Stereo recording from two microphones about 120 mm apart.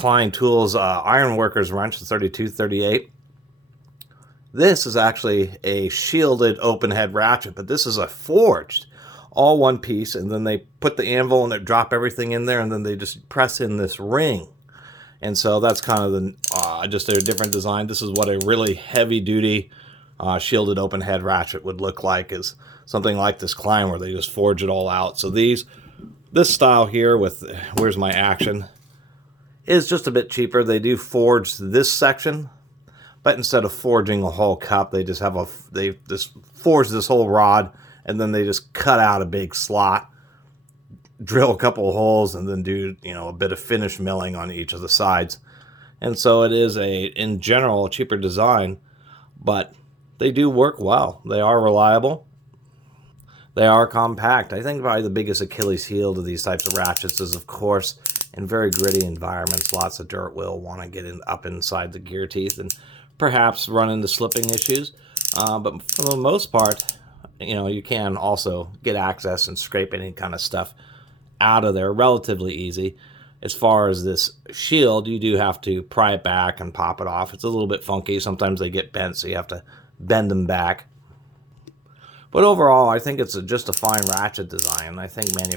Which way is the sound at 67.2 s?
50° right (ahead or behind).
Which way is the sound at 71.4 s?
45° right (ahead or behind).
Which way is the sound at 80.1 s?
25° right (ahead or behind).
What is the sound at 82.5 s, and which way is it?
Mechanisms, 30° right (ahead or behind).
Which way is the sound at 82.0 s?
60° right (ahead or behind).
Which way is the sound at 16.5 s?
50° right (ahead or behind).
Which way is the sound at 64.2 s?
55° right (ahead or behind).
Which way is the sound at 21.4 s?
30° right (ahead or behind).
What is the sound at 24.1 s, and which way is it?
Speech, 65° right (ahead or behind).